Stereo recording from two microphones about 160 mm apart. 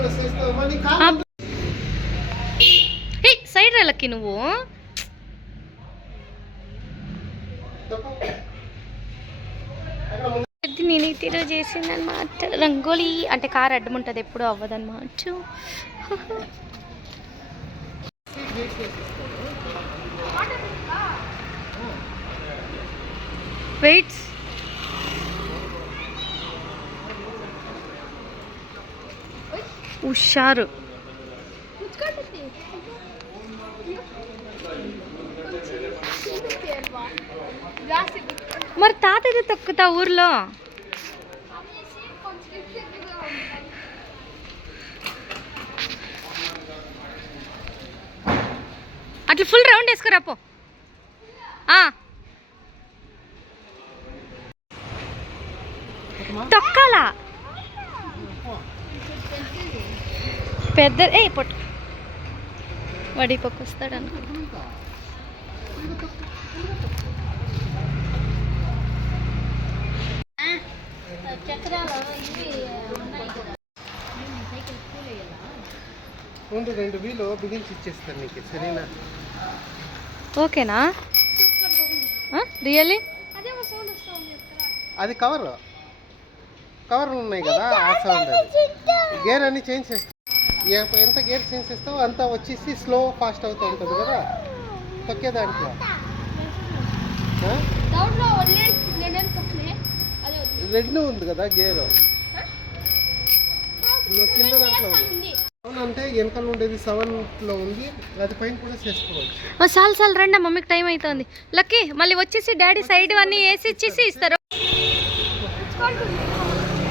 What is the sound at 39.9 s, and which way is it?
Speech, 5° left (ahead or behind).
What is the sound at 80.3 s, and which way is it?
Speech, 5° left (ahead or behind).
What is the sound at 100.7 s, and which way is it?
Speech, 15° right (ahead or behind).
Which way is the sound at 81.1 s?
15° right (ahead or behind).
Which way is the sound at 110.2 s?
5° right (ahead or behind).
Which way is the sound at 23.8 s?
15° right (ahead or behind).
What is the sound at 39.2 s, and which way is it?
Speech, 15° right (ahead or behind).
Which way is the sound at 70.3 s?
90° right.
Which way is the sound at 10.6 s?
15° right (ahead or behind).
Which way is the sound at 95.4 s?
30° left (ahead or behind).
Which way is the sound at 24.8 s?
40° right (ahead or behind).